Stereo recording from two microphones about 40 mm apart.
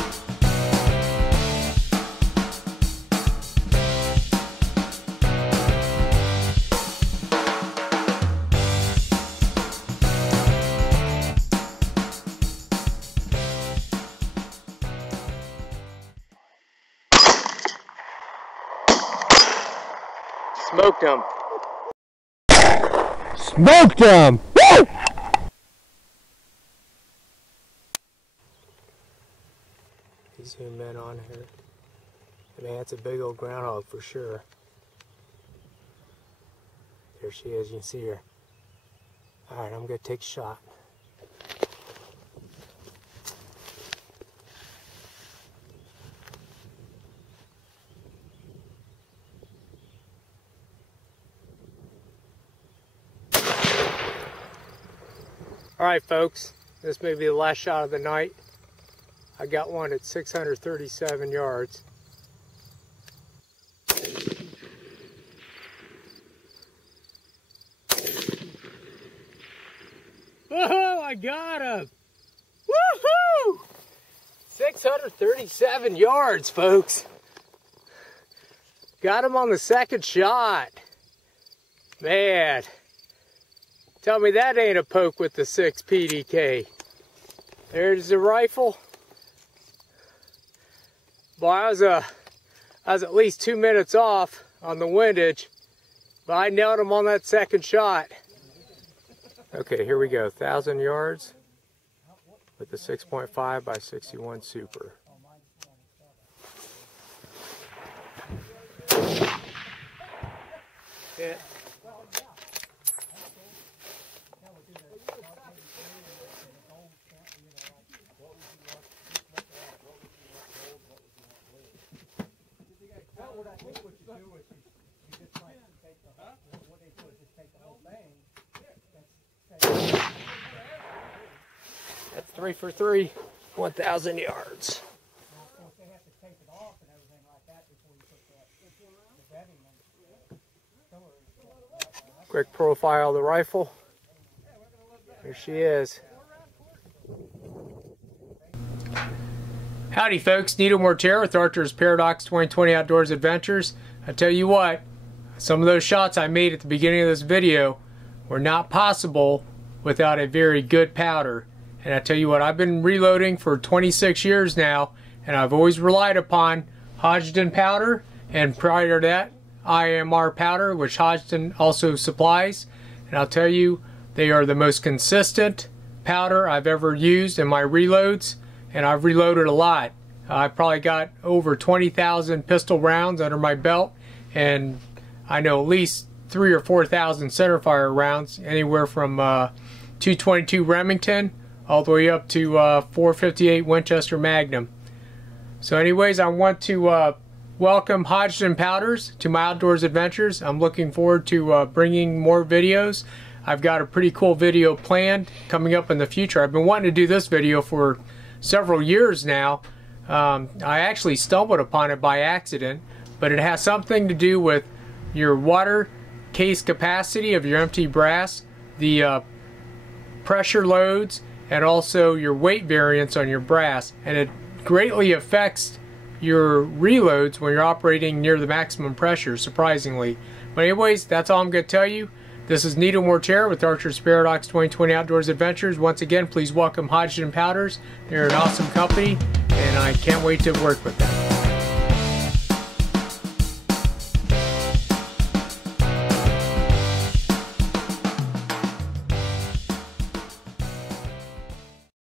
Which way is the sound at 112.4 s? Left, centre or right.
Right.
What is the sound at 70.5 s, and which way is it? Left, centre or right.
Speech, left.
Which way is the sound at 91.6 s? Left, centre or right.
Centre.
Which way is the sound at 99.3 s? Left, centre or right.
Centre.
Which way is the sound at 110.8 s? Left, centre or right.
Right.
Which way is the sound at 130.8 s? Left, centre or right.
Centre.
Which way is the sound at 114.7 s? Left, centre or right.
Right.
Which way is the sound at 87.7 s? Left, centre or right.
Left.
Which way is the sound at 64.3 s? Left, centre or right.
Centre.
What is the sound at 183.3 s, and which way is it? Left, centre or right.
Speech, centre.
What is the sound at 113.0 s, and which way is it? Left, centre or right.
Coin, right.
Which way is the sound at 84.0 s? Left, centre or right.
Centre.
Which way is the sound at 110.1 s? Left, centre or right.
Centre.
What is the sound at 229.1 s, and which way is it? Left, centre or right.
Speech, centre.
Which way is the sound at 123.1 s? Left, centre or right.
Left.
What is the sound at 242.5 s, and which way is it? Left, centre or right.
Music, centre.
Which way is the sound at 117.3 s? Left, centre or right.
Right.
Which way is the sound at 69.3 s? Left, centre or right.
Centre.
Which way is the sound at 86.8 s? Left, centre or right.
Centre.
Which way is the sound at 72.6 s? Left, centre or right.
Left.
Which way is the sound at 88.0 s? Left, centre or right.
Left.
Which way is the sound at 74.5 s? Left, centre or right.
Left.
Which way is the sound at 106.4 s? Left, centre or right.
Left.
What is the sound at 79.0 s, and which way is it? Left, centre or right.
Speech, centre.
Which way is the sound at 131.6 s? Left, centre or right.
Right.